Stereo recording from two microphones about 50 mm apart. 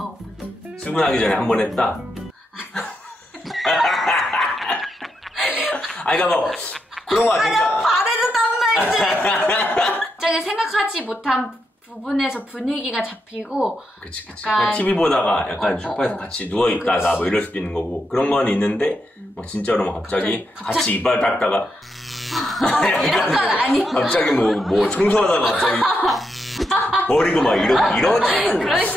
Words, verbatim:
어. 출근하기 전에 한 번 했다? 아니, 그니까 뭐, 그런 거 같으니까. 아니, 발에도 땀나야지. 저기 생각하지 못한 부분에서 분위기가 잡히고. 그치, 그치. 약간... 티비 보다가 약간 어, 소파에서 어, 같이 누워있다가 그치. 뭐 이럴 수도 있는 거고. 그런 건 있는데, 음. 막 진짜로 막 갑자기, 갑자기 같이 이빨 닦다가. 아, 이런 건 아니고. 갑자기 뭐, 뭐 청소하다가 갑자기 버리고 막 이러, 이러지.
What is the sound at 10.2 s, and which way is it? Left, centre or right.
A woman's voice, centre.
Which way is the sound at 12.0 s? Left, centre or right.
Centre.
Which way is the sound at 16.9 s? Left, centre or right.
Left.